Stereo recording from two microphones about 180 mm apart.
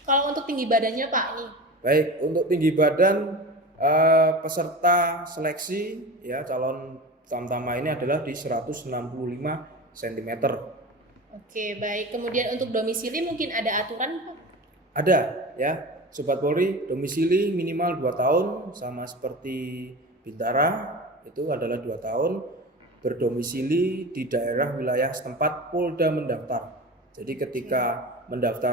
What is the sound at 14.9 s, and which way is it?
A man's voice, 50° right (ahead or behind).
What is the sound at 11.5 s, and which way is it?
A woman's voice, 45° right (ahead or behind).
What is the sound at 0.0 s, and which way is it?
A woman's voice, 45° right (ahead or behind).